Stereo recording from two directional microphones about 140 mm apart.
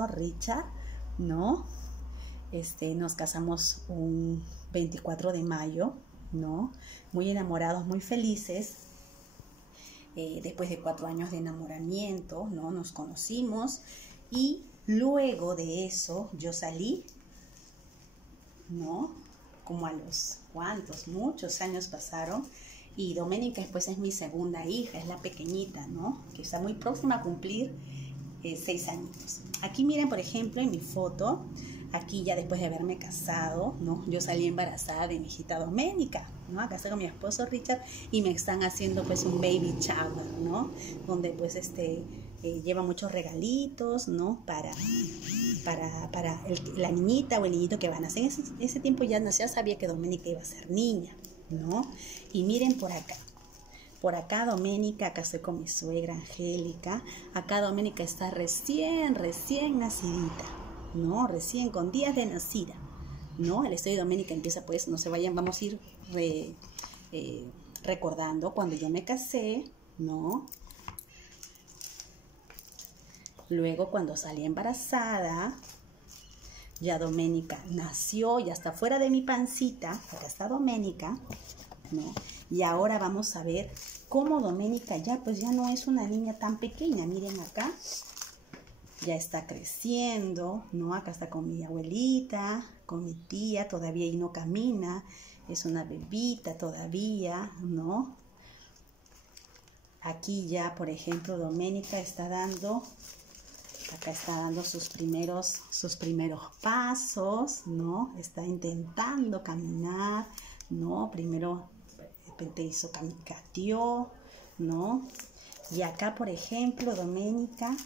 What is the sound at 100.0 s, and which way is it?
Speech, 30° right (ahead or behind).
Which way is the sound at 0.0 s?
30° right (ahead or behind).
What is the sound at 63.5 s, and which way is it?
A woman's voice, 40° right (ahead or behind).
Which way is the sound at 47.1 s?
50° right (ahead or behind).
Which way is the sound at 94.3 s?
25° right (ahead or behind).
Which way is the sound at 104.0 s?
35° right (ahead or behind).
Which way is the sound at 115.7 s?
30° right (ahead or behind).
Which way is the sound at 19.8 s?
25° right (ahead or behind).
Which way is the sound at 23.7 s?
25° right (ahead or behind).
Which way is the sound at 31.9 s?
35° right (ahead or behind).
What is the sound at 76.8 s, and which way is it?
Speech, 35° right (ahead or behind).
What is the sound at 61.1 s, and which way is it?
A woman's voice, 45° right (ahead or behind).